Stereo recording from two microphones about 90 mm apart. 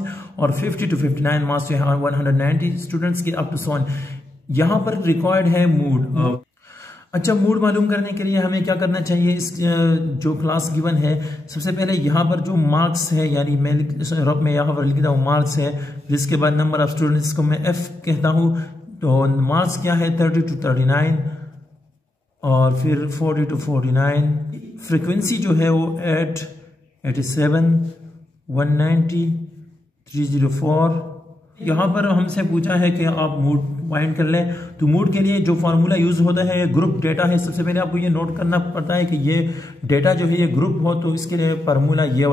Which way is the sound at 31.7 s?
20° left (ahead or behind).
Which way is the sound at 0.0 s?
25° left (ahead or behind).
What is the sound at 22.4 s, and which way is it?
A man's voice, 30° left (ahead or behind).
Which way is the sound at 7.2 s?
30° left (ahead or behind).